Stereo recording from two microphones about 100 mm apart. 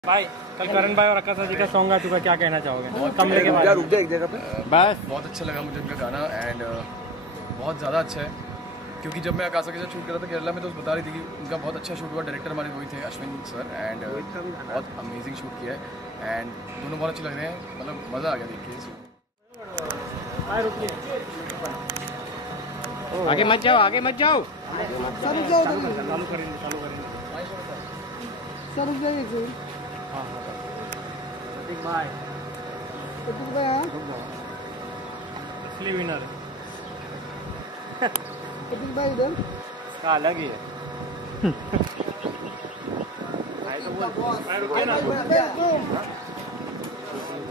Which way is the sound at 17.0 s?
5° right (ahead or behind).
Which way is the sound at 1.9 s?
55° right (ahead or behind).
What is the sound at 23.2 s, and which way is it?
Speech, 55° left (ahead or behind).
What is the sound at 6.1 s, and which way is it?
Speech, 5° right (ahead or behind).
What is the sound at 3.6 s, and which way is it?
Speech, 25° right (ahead or behind).